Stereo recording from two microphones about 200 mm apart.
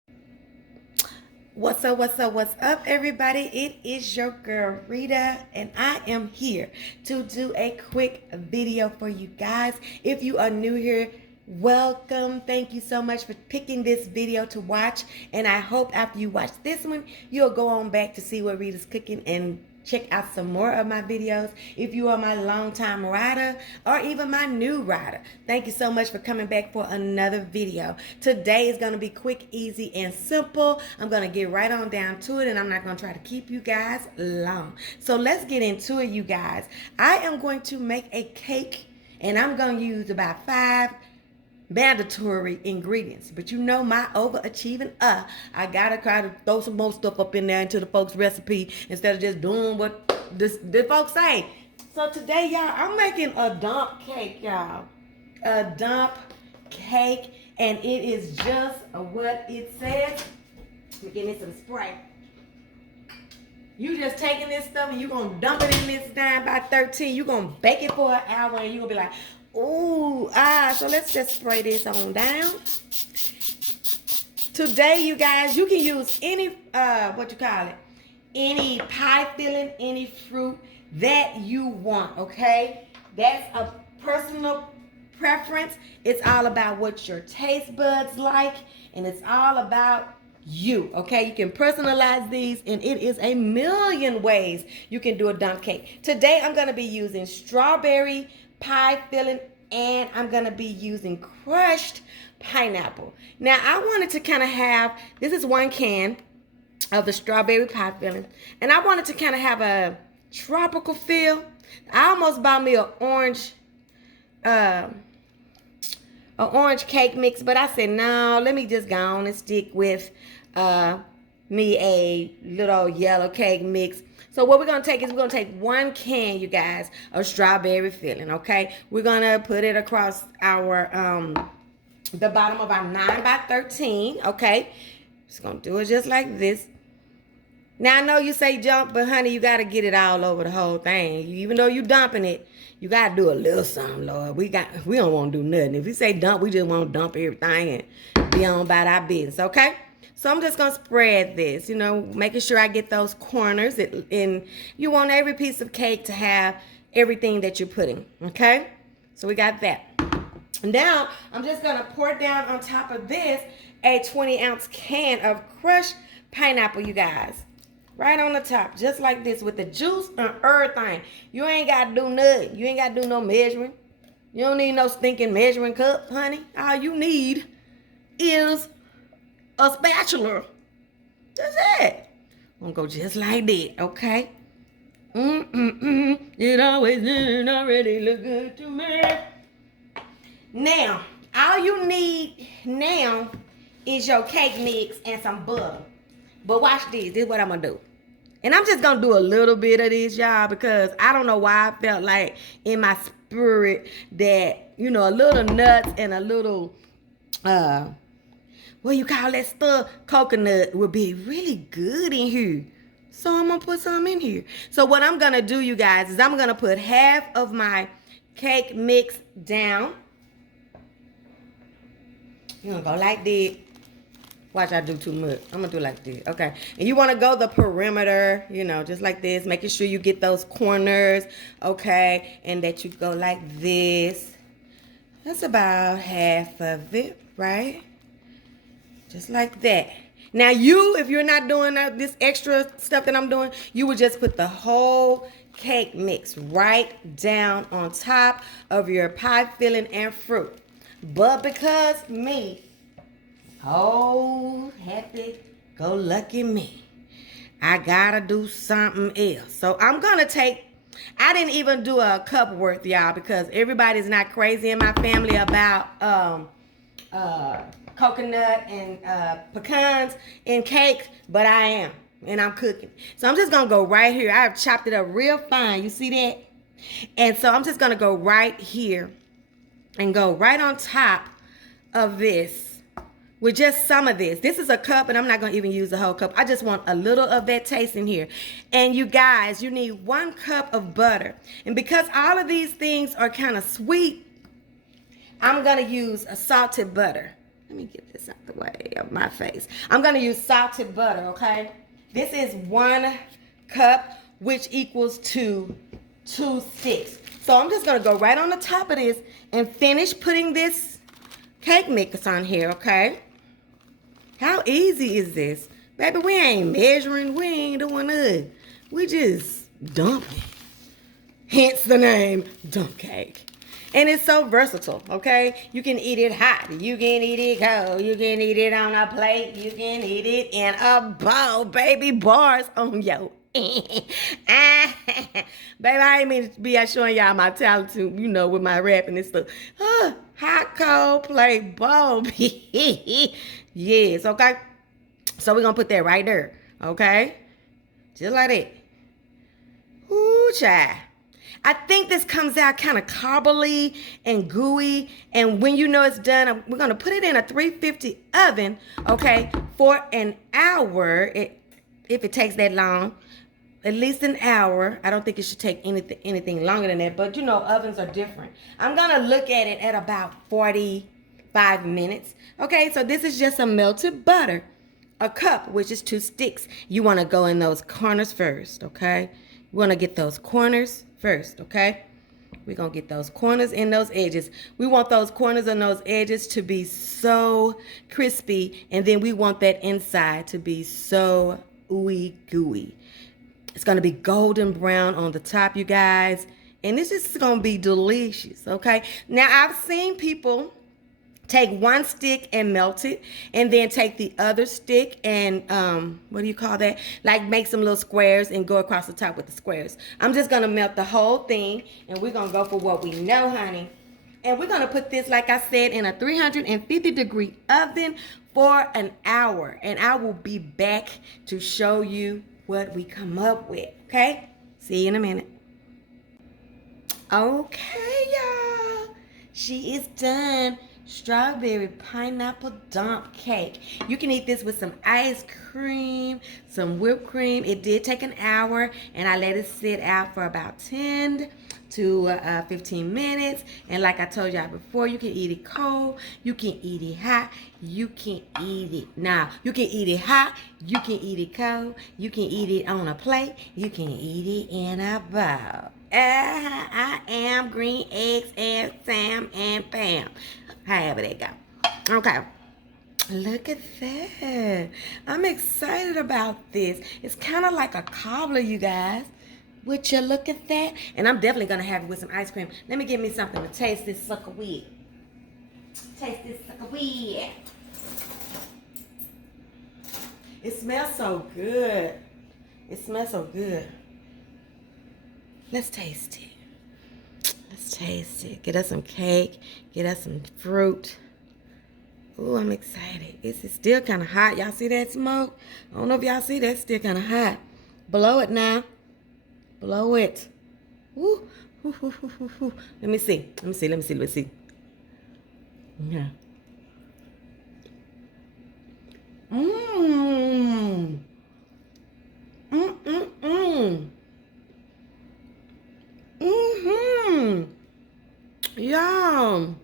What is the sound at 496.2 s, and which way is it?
Speech, 55° right (ahead or behind).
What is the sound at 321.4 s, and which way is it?
A woman's voice, 50° right (ahead or behind).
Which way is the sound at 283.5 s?
55° right (ahead or behind).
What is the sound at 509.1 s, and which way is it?
Speech, 55° right (ahead or behind).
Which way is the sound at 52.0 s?
30° right (ahead or behind).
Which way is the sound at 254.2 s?
55° right (ahead or behind).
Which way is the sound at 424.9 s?
55° right (ahead or behind).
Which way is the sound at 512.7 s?
55° right (ahead or behind).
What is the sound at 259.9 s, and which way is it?
A woman's voice, 55° right (ahead or behind).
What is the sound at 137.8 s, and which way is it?
A woman's voice, 45° right (ahead or behind).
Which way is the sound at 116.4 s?
55° right (ahead or behind).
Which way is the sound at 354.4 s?
60° right (ahead or behind).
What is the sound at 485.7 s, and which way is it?
Speech, 55° right (ahead or behind).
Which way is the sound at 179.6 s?
55° right (ahead or behind).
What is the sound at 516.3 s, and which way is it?
Speech, 50° right (ahead or behind).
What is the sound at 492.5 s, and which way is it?
Speech, 55° right (ahead or behind).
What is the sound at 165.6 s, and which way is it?
A woman's voice, 50° right (ahead or behind).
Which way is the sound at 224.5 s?
55° right (ahead or behind).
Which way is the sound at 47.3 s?
50° right (ahead or behind).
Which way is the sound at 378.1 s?
55° right (ahead or behind).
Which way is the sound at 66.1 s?
50° right (ahead or behind).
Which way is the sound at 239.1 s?
50° right (ahead or behind).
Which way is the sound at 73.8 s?
20° right (ahead or behind).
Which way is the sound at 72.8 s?
30° right (ahead or behind).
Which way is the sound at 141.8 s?
45° right (ahead or behind).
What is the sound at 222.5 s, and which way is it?
Speech, 55° right (ahead or behind).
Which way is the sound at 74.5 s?
45° right (ahead or behind).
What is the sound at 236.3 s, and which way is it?
A woman's voice, 50° right (ahead or behind).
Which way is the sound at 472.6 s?
55° right (ahead or behind).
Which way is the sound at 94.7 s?
50° right (ahead or behind).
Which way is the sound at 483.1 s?
25° right (ahead or behind).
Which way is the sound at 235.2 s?
55° right (ahead or behind).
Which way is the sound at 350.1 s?
55° right (ahead or behind).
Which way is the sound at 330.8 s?
50° right (ahead or behind).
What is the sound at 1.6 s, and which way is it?
A woman's voice, 45° right (ahead or behind).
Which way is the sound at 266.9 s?
55° right (ahead or behind).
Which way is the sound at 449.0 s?
60° right (ahead or behind).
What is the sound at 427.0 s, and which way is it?
Baby cry, 50° right (ahead or behind).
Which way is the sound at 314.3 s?
50° right (ahead or behind).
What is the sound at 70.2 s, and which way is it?
A woman's voice, 35° right (ahead or behind).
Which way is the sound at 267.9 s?
55° right (ahead or behind).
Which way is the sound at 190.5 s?
55° right (ahead or behind).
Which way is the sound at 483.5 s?
45° right (ahead or behind).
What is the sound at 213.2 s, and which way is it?
Speech, 55° right (ahead or behind).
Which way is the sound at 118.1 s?
55° right (ahead or behind).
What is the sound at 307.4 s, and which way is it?
A woman's voice, 55° right (ahead or behind).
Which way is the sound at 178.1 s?
55° right (ahead or behind).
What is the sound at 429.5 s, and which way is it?
A woman's voice, 55° right (ahead or behind).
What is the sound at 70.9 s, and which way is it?
A woman's voice, 45° right (ahead or behind).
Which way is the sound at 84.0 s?
40° right (ahead or behind).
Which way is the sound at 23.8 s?
50° right (ahead or behind).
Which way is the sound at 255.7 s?
55° right (ahead or behind).